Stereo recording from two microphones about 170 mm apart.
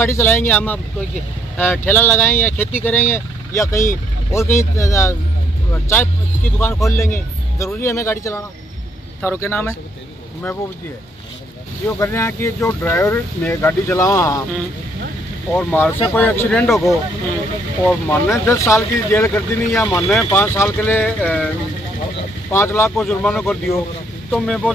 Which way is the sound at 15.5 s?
10° left (ahead or behind).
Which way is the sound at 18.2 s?
15° left (ahead or behind).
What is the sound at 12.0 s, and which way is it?
Speech, 15° left (ahead or behind).